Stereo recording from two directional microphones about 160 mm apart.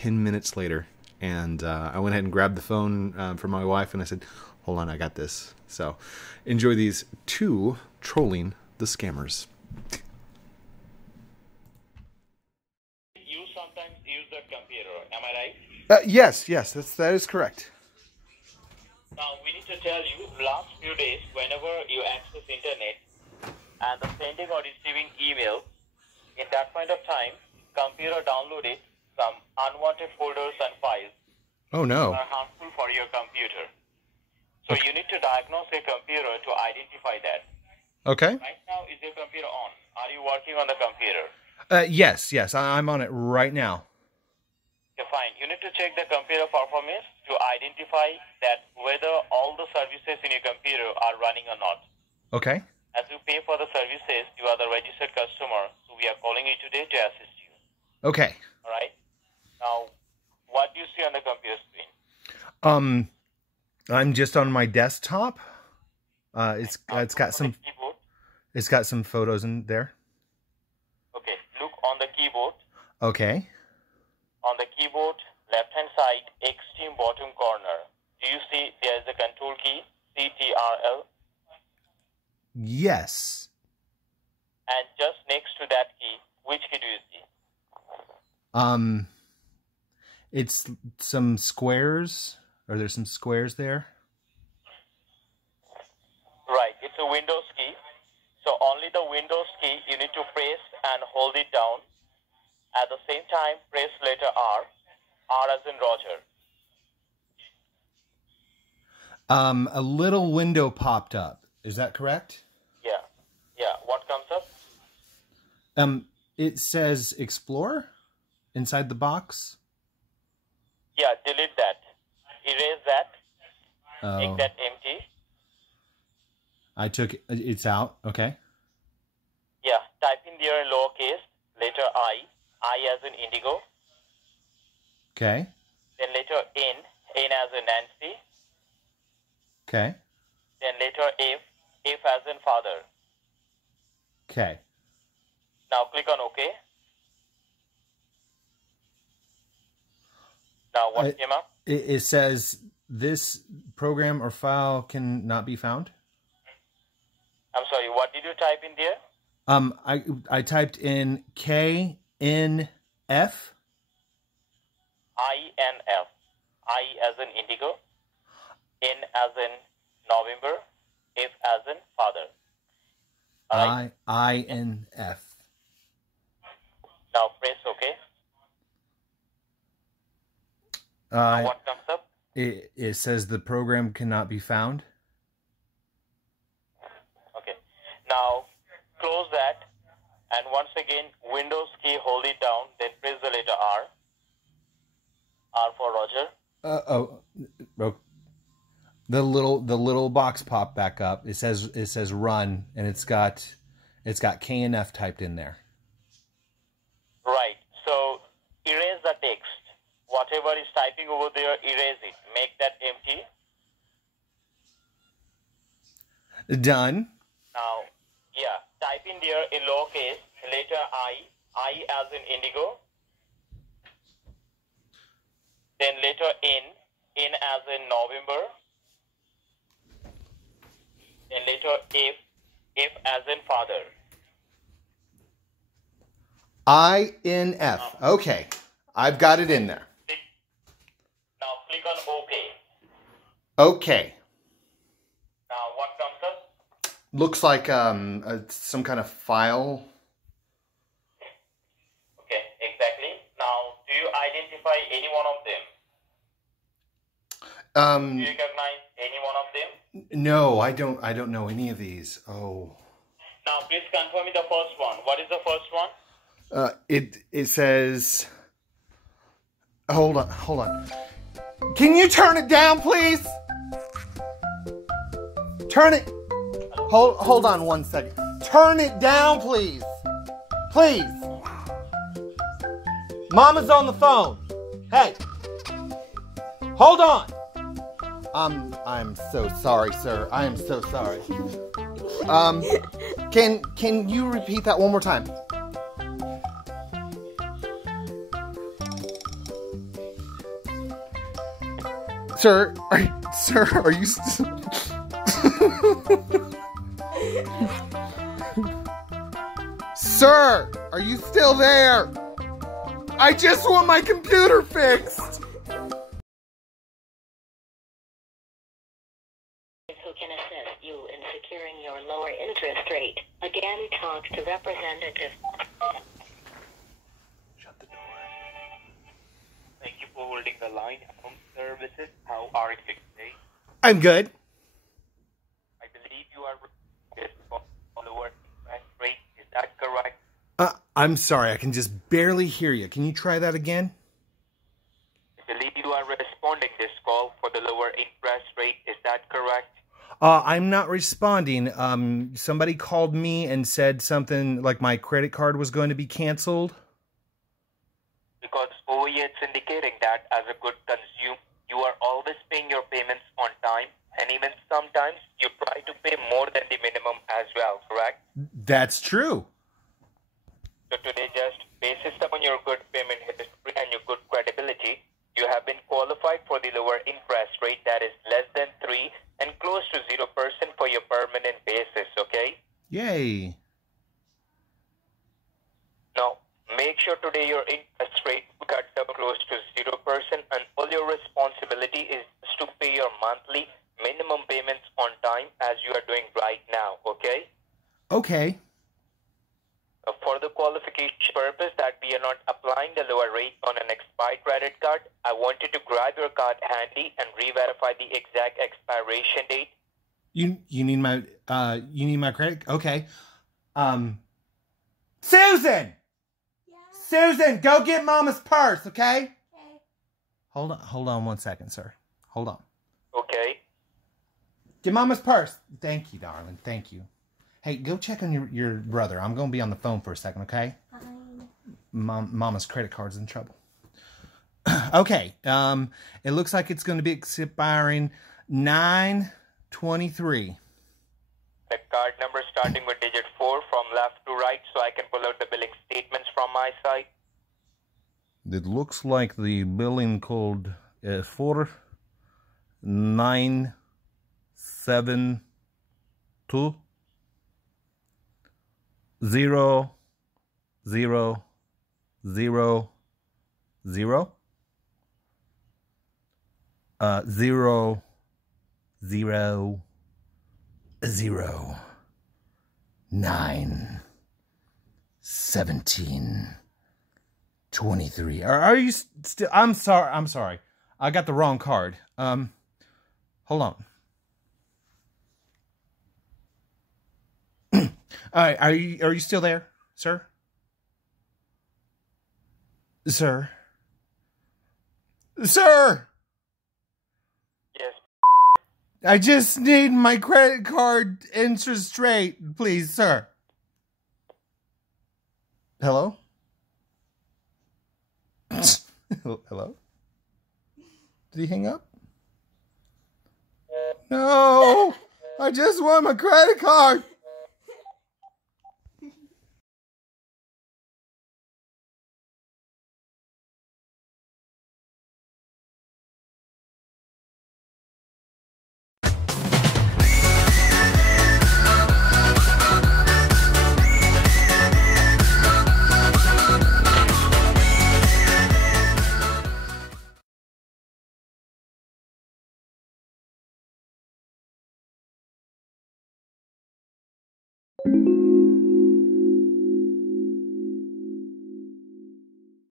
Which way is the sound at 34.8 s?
15° right (ahead or behind).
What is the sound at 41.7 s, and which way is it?
Speech, 5° left (ahead or behind).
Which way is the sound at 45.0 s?
10° right (ahead or behind).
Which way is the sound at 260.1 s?
Centre (ahead or behind).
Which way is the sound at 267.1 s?
10° right (ahead or behind).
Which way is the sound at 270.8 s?
Centre (ahead or behind).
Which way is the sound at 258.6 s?
10° right (ahead or behind).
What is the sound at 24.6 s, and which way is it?
Speech, centre (ahead or behind).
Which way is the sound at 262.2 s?
10° left (ahead or behind).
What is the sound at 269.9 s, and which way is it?
Speech, 5° left (ahead or behind).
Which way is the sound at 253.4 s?
25° right (ahead or behind).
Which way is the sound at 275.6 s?
10° right (ahead or behind).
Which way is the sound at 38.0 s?
5° left (ahead or behind).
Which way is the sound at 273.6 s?
Centre (ahead or behind).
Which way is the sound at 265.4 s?
5° right (ahead or behind).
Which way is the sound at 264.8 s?
45° right (ahead or behind).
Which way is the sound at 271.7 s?
15° right (ahead or behind).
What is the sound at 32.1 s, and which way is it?
Speech, 20° right (ahead or behind).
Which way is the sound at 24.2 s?
15° right (ahead or behind).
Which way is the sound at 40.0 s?
15° right (ahead or behind).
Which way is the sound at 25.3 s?
15° right (ahead or behind).